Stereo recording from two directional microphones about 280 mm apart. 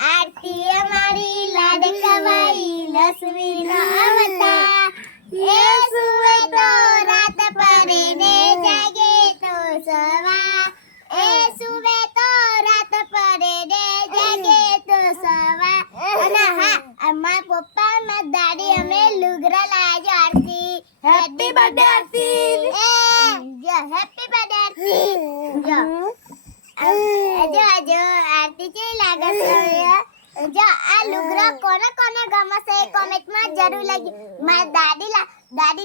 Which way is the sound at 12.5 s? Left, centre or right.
Left.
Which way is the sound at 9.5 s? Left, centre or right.
Left.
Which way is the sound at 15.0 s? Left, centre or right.
Left.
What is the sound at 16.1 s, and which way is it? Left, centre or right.
Laughter, centre.